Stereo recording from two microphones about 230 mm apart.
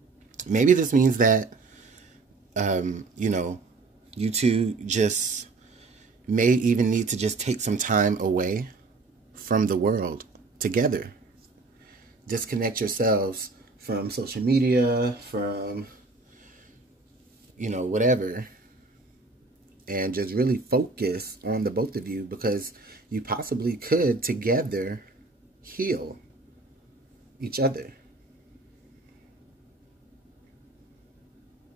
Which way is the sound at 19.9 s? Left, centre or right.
Right.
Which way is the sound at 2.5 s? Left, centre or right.
Right.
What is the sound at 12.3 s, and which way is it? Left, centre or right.
Speech, right.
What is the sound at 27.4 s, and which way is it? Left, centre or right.
Speech, right.